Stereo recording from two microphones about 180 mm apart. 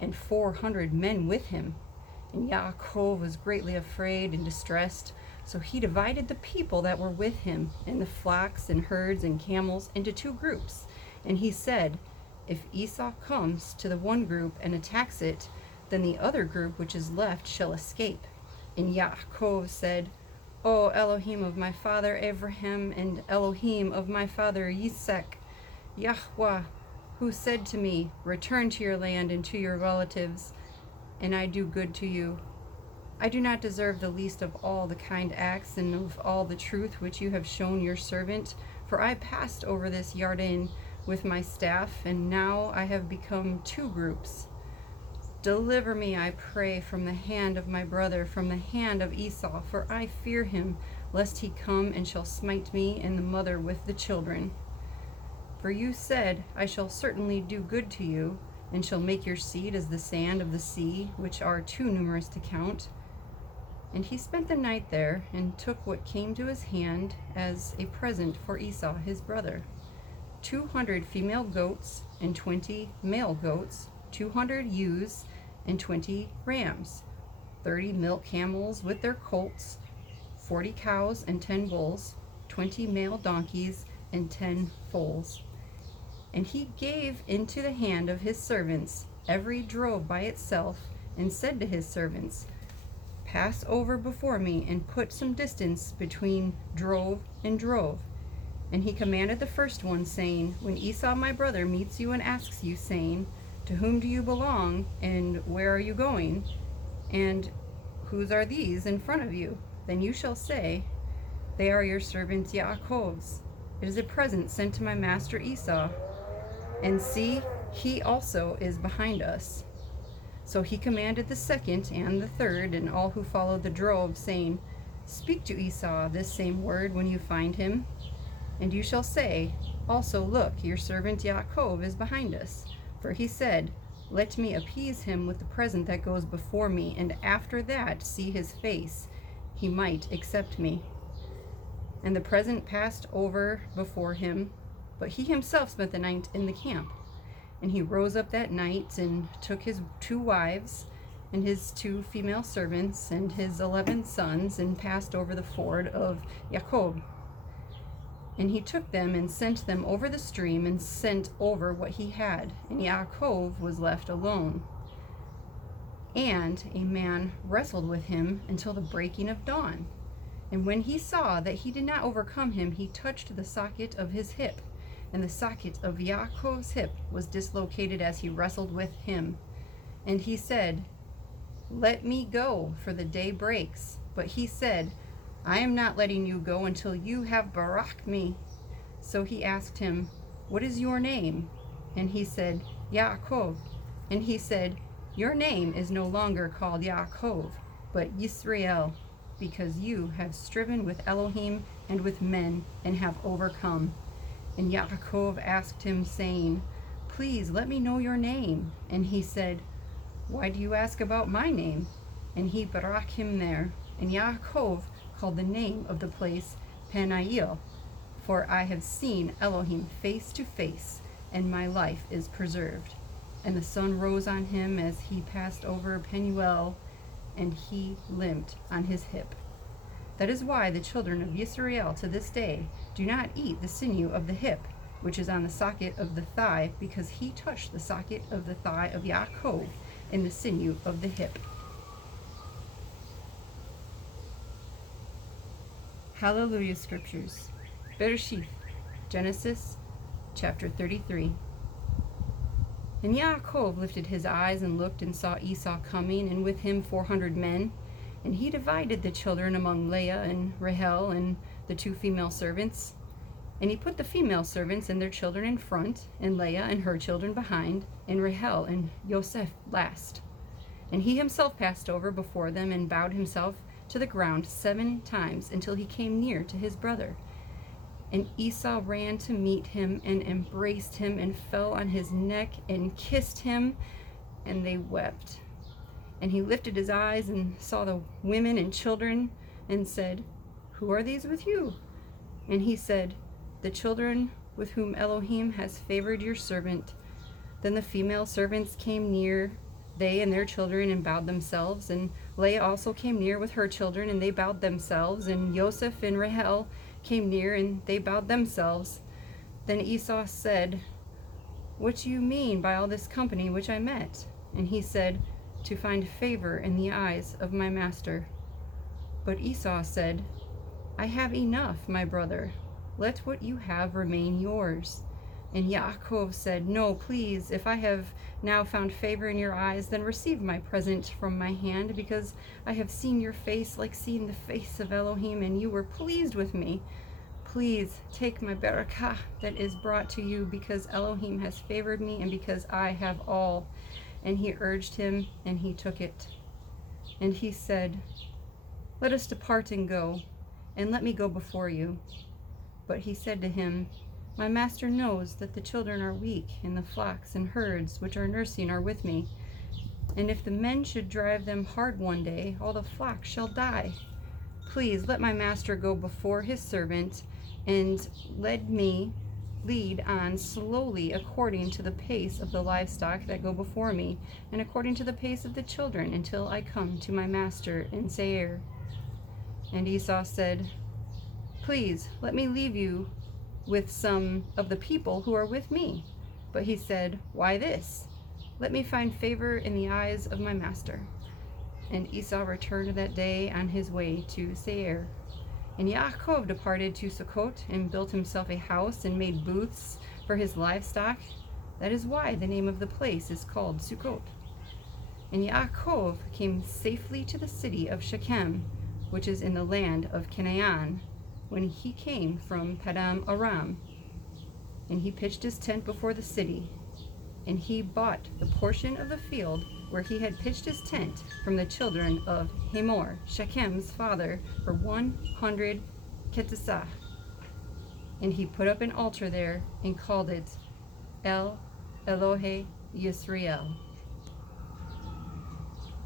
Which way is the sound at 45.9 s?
65° left (ahead or behind).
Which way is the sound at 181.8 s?
65° left (ahead or behind).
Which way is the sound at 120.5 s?
60° left (ahead or behind).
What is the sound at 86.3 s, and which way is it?
Speech, 65° left (ahead or behind).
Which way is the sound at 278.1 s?
60° left (ahead or behind).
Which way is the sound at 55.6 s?
65° left (ahead or behind).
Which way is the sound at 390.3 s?
65° left (ahead or behind).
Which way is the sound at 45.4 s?
65° left (ahead or behind).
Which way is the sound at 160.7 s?
65° left (ahead or behind).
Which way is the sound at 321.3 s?
60° left (ahead or behind).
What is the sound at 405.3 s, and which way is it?
Speech, 65° left (ahead or behind).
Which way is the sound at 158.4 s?
65° left (ahead or behind).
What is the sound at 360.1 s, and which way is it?
A woman's voice, 60° left (ahead or behind).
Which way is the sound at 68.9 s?
65° left (ahead or behind).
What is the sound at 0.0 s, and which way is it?
A woman's voice, 65° left (ahead or behind).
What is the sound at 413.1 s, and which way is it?
Speech, 65° left (ahead or behind).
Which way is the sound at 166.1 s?
65° left (ahead or behind).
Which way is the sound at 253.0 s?
60° left (ahead or behind).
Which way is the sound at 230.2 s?
65° left (ahead or behind).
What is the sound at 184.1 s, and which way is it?
Speech, 65° left (ahead or behind).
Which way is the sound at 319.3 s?
60° left (ahead or behind).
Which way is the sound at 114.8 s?
65° left (ahead or behind).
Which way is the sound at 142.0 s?
65° left (ahead or behind).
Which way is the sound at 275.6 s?
60° left (ahead or behind).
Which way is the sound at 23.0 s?
65° left (ahead or behind).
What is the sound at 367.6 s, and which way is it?
A woman's voice, 65° left (ahead or behind).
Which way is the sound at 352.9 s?
60° left (ahead or behind).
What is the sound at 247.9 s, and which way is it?
A woman's voice, 65° left (ahead or behind).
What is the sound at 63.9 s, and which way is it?
A woman's voice, 65° left (ahead or behind).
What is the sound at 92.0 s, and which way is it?
Speech, 65° left (ahead or behind).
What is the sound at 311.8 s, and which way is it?
Speech, 60° left (ahead or behind).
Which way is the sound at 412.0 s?
65° left (ahead or behind).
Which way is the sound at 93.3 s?
60° left (ahead or behind).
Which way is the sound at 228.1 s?
65° left (ahead or behind).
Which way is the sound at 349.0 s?
60° left (ahead or behind).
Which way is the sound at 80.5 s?
65° left (ahead or behind).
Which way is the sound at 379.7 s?
65° left (ahead or behind).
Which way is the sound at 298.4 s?
60° left (ahead or behind).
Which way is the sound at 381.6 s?
65° left (ahead or behind).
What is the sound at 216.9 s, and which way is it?
A woman's voice, 65° left (ahead or behind).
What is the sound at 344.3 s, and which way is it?
A woman's voice, 60° left (ahead or behind).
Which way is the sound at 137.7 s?
60° left (ahead or behind).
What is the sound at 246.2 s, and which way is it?
A woman's voice, 55° left (ahead or behind).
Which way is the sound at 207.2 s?
65° left (ahead or behind).